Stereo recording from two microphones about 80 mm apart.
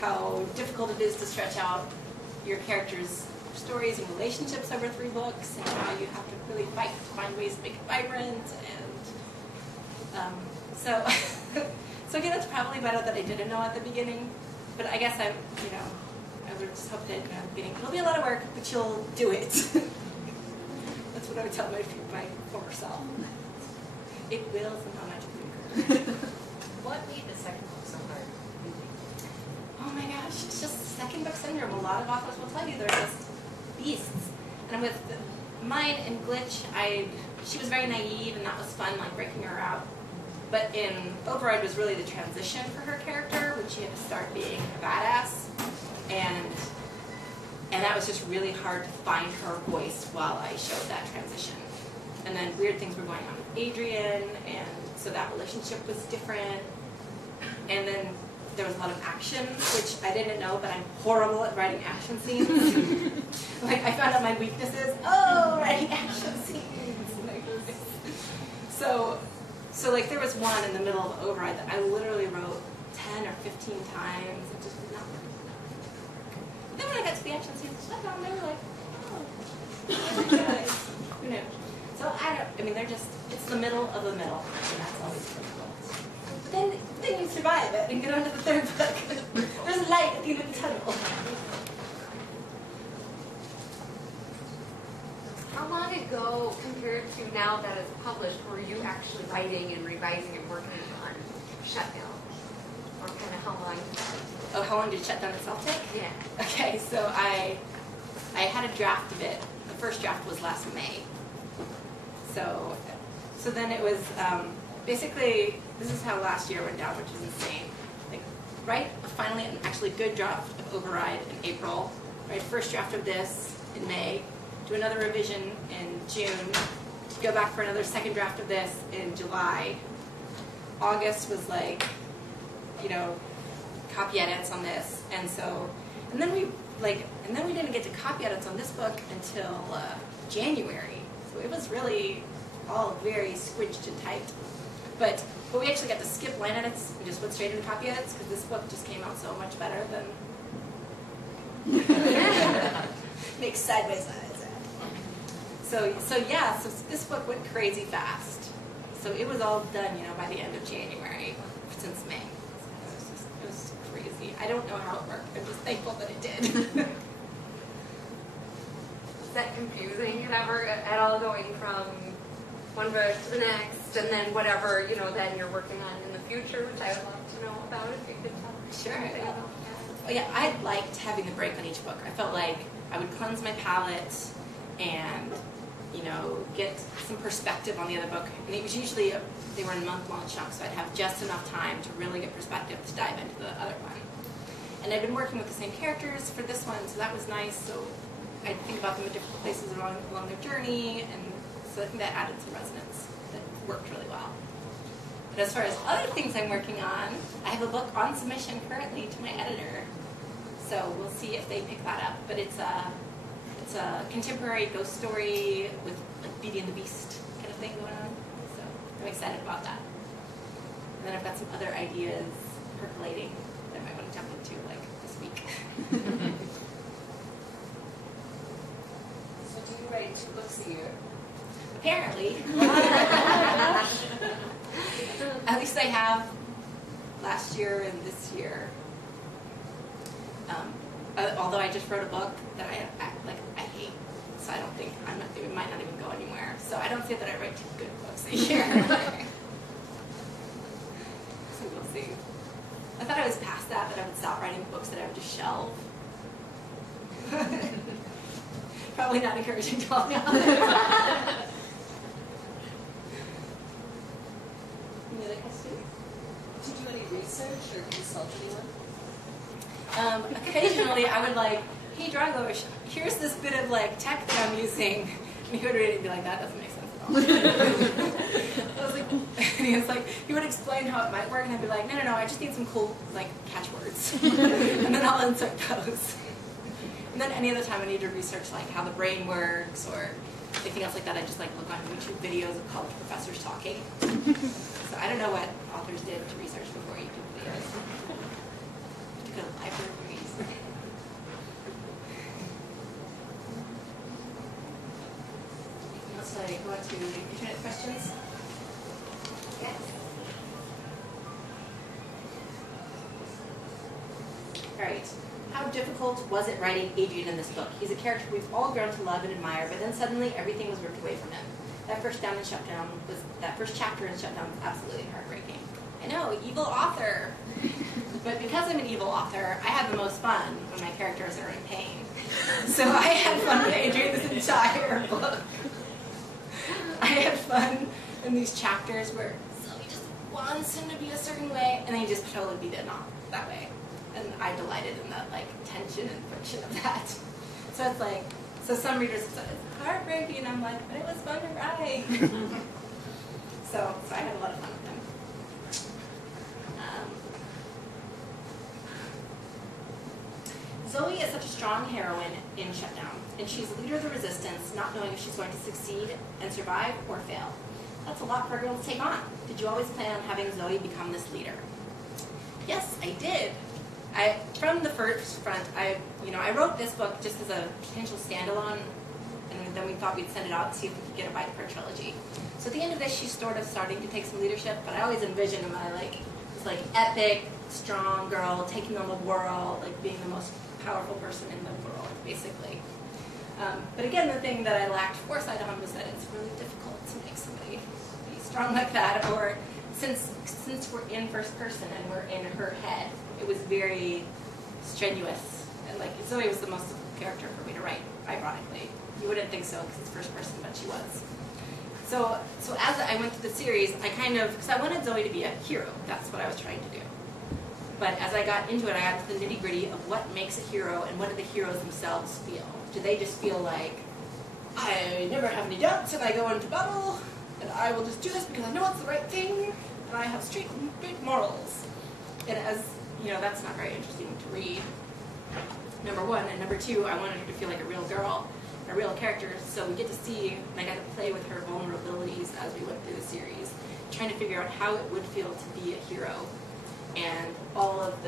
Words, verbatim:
how difficult it is to stretch out your characters' stories and relationships over three books, and how you have to really fight to find ways to make it vibrant. And um, so, so again, it's probably better that I didn't know at the beginning. But I guess I'm, you know, I would just hope that you know, at the beginning it'll be a lot of work, but you'll do it. That's what I would tell my my former self. It will somehow magically occur. What made the second book so hard? Oh my gosh, it's just second book syndrome. A lot of authors will tell you they're just beasts. And with mine and Glitch, I she was very naive, and that was fun, like breaking her out. But in Override was really the transition for her character, when she had to start being a badass, and and that was just really hard to find her voice while I showed that transition. And then weird things were going on with Adrian, and so that relationship was different. And then there was a lot of action, which I didn't know, but I'm horrible at writing action scenes. Like, I found out my weaknesses. Oh, writing action scenes. So, so like there was one in the middle of Override that I literally wrote ten or fifteen times. It just did not work. Then when I got to the action scenes, I found they were like, oh, guys. Who knew? So I don't. I mean, they're just. It's the middle of the middle, and that's always difficult. But then, then you survive it and get on to the third book. There's light at the end of the tunnel. How long ago, compared to now that it's published, were you actually writing and revising and working on Shutdown? Or kind of how long? Oh, how long did Shutdown itself take? Yeah. Okay, so I, I had a draft of it. The first draft was last May. So, so then it was um, basically, this is how last year went down, which is insane. Like, write finally an actually good draft of Override in April. Write first draft of this in May. Do another revision in June. Go back for another second draft of this in July. August was like, you know, copy edits on this, and so, and then we like, and then we didn't get to copy edits on this book until uh, January. So it was really all very squidged and tight. But but we actually got to skip line edits and just went straight into copy edits because this book just came out so much better than makes side by side. So so yeah, so this book went crazy fast. So it was all done, you know, by the end of January since May. So it was just it was crazy. I don't know how it worked. I'm just thankful that it did. Is that confusing ever at all, going from one book to the next, and then whatever, you know, then you're working on in the future, which I would love to know about if you could tell me. Sure. Yeah. About that. Oh, yeah, I liked having the break on each book. I felt like I would cleanse my palette and, you know, get some perspective on the other book. And it was usually, a, they were in month-long chunks, so I'd have just enough time to really get perspective to dive into the other one. And I've been working with the same characters for this one, so that was nice. So I think about them at different places along, along their journey, and so I think that added some resonance that worked really well. But as far as other things I'm working on, I have a book on submission currently to my editor, so we'll see if they pick that up. But it's a it's a contemporary ghost story with like Beauty and the Beast kind of thing going on, so I'm excited about that. And then I've got some other ideas percolating that I might want to jump into like this week. So do you write two books a year? Apparently. At least I have last year and this year. Um, uh, although I just wrote a book that I, I like I hate, so I don't think I'm not. It might not even go anywhere. So I don't say that I write two good books a year. So we'll see. I thought I was past that, that I would stop writing books that I would just shelve. Probably not encouraging to all the others. Any other questions? Do you do any research or consult anyone? Um, occasionally I would like, hey Dragos, here's this bit of like tech that I'm using. And he would read it and be like, that doesn't make sense at all. I was like, and he was like, he would explain how it might work, and I'd be like, no, no, no, I just need some cool like catchwords. And then I'll insert those. And then any other time I need to research like how the brain works or anything else like that, I just like look on YouTube videos of college professors talking. So I don't know what authors did to research before YouTube videos. To go to libraries. Anything else? Should I go on to internet questions? Yes. All right. How difficult was it writing Adrian in this book? He's a character we've all grown to love and admire, but then suddenly everything was ripped away from him. That first down and shutdown was that first chapter in Shutdown was absolutely heartbreaking. I know, evil author. But because I'm an evil author, I have the most fun when my characters are in pain. So I had fun with Adrian this entire book. I had fun in these chapters where Sylvie just wants him to be a certain way, and then he just totally be not that way. And I delighted in that like tension and friction of that. So it's like, so some readers have said it's heartbreaking, and I'm like, but it was fun to write. so, so I had a lot of fun with them. Um, Zoe is such a strong heroine in Shutdown, and she's a leader of the resistance, not knowing if she's going to succeed and survive or fail. That's a lot for a girl to take on. Did you always plan on having Zoe become this leader? Yes, I did. I, from the first front, I, you know, I wrote this book just as a potential standalone, and then we thought we'd send it out to see if we could get a bite for a trilogy. So at the end of this, she's sort of starting to take some leadership, but I always envisioned my like this like epic, strong girl taking on the world, like being the most powerful person in the world, basically. Um, but again, the thing that I lacked foresight on was that it's really difficult to make somebody be strong like that, or since since we're in first person and we're in her head, it was very strenuous. And like Zoe was the most difficult character for me to write, ironically. You wouldn't think so because it's first person, but she was. So so as I went through the series, I kind of, because I wanted Zoe to be a hero. That's what I was trying to do. But as I got into it, I got to the nitty gritty of what makes a hero and what do the heroes themselves feel. Do they just feel like, I never have any doubts and I go into battle and I will just do this because I know it's the right thing and I have straight, straight morals. And as, you know, that's not very interesting to read, number one. And number two, I wanted her to feel like a real girl, a real character. So we get to see, and I got to play with her vulnerabilities as we went through the series, trying to figure out how it would feel to be a hero. And all of the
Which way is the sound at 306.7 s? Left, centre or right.
Centre.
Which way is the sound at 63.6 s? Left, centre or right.
Centre.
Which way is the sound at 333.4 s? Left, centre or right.
Centre.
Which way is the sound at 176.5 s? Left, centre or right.
Left.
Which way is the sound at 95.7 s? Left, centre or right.
Left.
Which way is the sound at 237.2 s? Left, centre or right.
Centre.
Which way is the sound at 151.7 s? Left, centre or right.
Left.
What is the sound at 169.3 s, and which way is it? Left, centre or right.
A woman's voice, left.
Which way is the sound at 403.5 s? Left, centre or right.
Centre.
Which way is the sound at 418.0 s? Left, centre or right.
Centre.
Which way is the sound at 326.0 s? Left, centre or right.
Centre.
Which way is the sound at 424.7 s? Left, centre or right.
Centre.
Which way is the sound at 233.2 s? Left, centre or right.
Centre.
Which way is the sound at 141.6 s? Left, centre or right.
Centre.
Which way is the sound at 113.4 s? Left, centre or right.
Centre.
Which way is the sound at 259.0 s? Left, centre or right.
Centre.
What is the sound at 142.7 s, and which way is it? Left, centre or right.
A woman's voice, centre.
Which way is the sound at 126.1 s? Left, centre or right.
Centre.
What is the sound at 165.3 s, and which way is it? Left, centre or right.
Speech, centre.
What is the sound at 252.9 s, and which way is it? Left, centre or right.
A woman's voice, centre.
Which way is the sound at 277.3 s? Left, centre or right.
Left.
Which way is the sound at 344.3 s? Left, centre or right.
Centre.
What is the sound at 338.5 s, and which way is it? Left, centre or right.
A woman's voice, centre.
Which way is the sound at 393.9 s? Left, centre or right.
Centre.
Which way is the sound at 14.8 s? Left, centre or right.
Centre.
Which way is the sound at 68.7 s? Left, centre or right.
Centre.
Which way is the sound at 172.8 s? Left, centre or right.
Left.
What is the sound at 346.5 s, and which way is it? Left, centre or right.
A woman's voice, centre.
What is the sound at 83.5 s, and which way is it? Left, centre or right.
A woman's voice, centre.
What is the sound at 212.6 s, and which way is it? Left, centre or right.
A woman's voice, centre.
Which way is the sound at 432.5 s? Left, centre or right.
Centre.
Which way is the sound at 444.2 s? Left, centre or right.
Centre.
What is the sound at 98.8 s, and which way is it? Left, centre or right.
A woman's voice, left.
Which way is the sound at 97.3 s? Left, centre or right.
Left.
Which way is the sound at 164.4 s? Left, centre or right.
Centre.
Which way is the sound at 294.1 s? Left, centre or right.
Centre.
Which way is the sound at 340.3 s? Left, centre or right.
Centre.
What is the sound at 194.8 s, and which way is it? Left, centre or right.
A woman's voice, centre.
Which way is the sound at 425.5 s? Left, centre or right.
Centre.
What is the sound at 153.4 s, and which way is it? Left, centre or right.
A woman's voice, centre.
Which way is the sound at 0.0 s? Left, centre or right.
Centre.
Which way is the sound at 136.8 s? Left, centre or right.
Centre.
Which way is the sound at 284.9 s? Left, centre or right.
Centre.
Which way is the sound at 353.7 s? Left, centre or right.
Centre.